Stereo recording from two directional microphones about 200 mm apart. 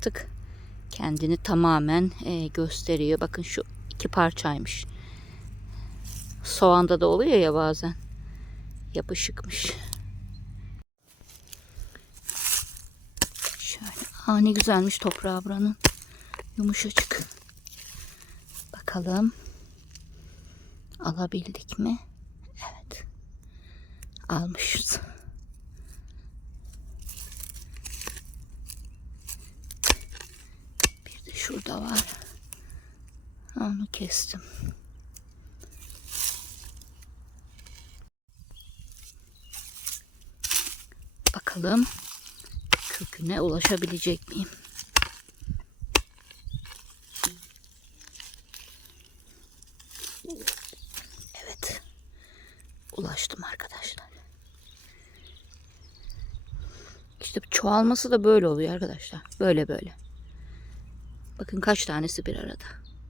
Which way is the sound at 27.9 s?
5° left (ahead or behind).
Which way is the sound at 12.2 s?
10° right (ahead or behind).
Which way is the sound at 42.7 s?
Centre (ahead or behind).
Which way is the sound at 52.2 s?
20° left (ahead or behind).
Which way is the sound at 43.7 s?
5° left (ahead or behind).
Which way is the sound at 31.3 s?
15° left (ahead or behind).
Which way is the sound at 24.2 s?
10° left (ahead or behind).